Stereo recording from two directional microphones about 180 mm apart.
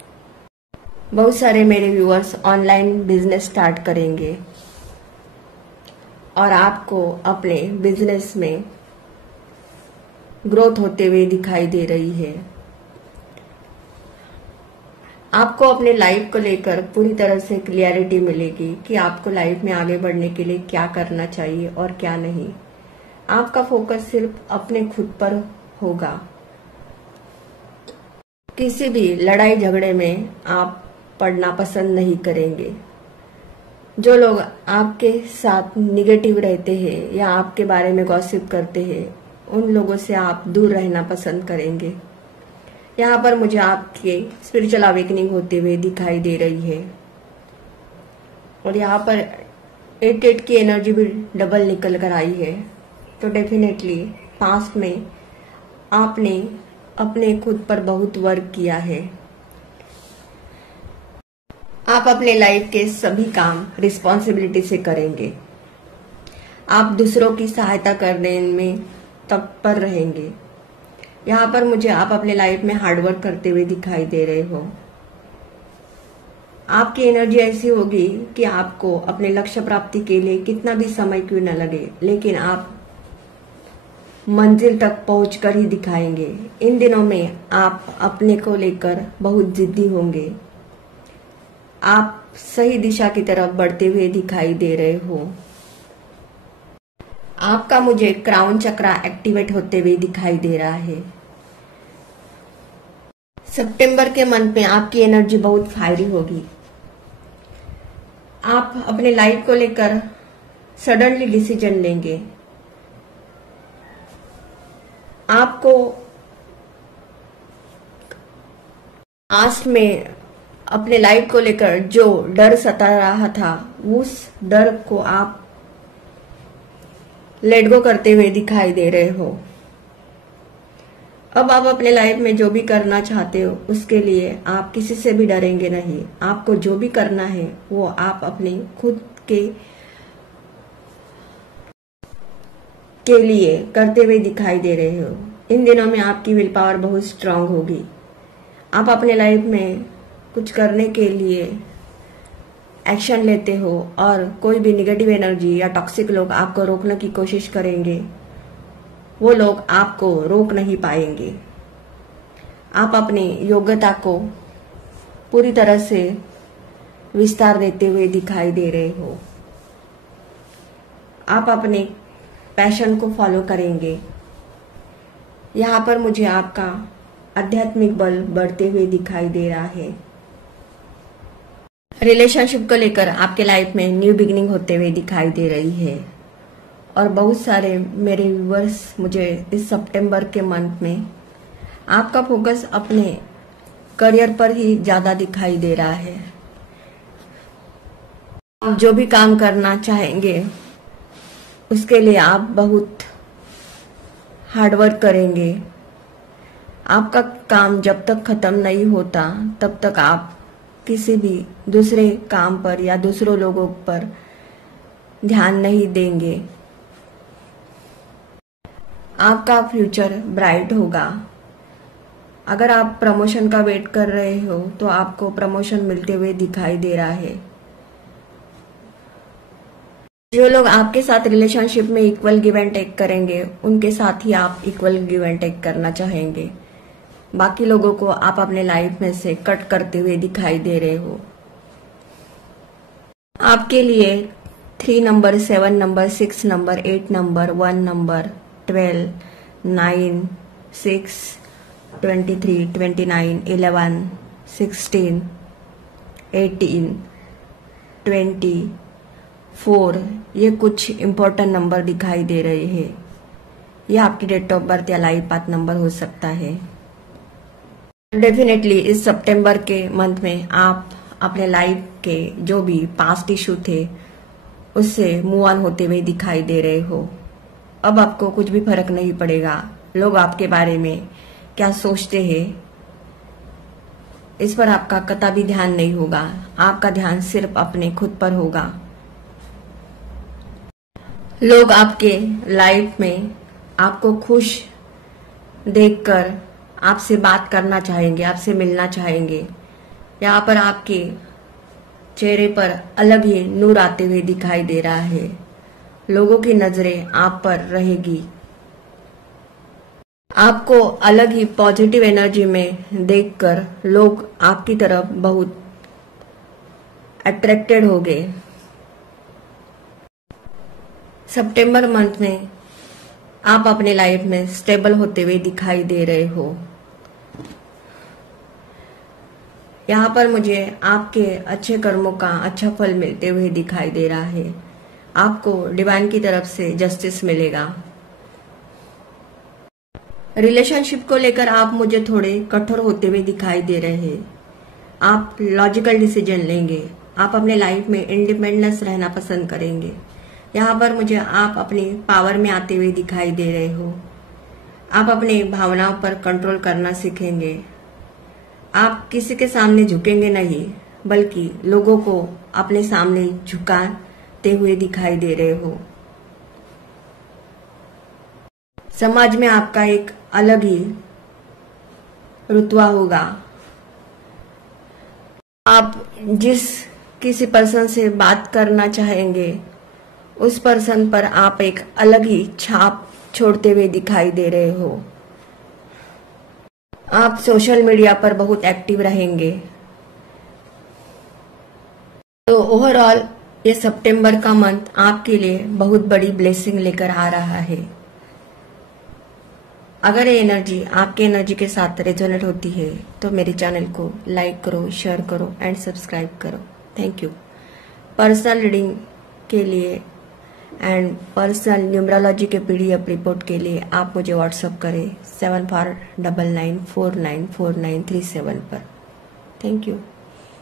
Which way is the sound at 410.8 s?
60° right (ahead or behind).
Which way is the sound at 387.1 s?
45° right (ahead or behind).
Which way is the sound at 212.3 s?
60° right (ahead or behind).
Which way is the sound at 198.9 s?
50° right (ahead or behind).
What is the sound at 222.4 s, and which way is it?
A woman's voice, 60° right (ahead or behind).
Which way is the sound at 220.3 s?
60° right (ahead or behind).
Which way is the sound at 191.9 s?
60° right (ahead or behind).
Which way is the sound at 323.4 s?
65° right (ahead or behind).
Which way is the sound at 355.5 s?
65° right (ahead or behind).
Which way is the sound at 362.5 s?
60° right (ahead or behind).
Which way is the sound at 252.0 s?
65° right (ahead or behind).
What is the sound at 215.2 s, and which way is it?
A woman's voice, 60° right (ahead or behind).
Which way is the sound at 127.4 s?
45° right (ahead or behind).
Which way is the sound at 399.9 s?
60° right (ahead or behind).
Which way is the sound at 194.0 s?
55° right (ahead or behind).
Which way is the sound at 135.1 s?
60° right (ahead or behind).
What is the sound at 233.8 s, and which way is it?
A woman's voice, 60° right (ahead or behind).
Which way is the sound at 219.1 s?
50° right (ahead or behind).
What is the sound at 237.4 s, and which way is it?
A woman's voice, 55° right (ahead or behind).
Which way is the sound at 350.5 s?
65° right (ahead or behind).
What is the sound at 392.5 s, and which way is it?
A woman's voice, 45° right (ahead or behind).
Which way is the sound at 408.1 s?
55° right (ahead or behind).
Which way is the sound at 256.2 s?
60° right (ahead or behind).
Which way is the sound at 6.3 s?
50° right (ahead or behind).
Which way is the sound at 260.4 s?
65° right (ahead or behind).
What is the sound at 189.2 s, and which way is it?
A woman's voice, 60° right (ahead or behind).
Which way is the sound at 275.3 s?
60° right (ahead or behind).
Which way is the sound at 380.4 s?
60° right (ahead or behind).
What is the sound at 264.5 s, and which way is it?
A woman's voice, 60° right (ahead or behind).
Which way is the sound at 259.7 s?
75° right (ahead or behind).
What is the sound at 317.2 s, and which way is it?
A woman's voice, 60° right (ahead or behind).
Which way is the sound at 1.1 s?
50° right (ahead or behind).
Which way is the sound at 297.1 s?
75° right (ahead or behind).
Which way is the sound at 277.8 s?
60° right (ahead or behind).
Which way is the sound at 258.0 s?
65° right (ahead or behind).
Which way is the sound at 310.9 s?
60° right (ahead or behind).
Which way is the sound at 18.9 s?
45° right (ahead or behind).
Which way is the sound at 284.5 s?
55° right (ahead or behind).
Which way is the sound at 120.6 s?
55° right (ahead or behind).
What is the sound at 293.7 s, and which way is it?
A woman's voice, 70° right (ahead or behind).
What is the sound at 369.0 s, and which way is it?
A woman's voice, 55° right (ahead or behind).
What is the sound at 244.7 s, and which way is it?
A woman's voice, 65° right (ahead or behind).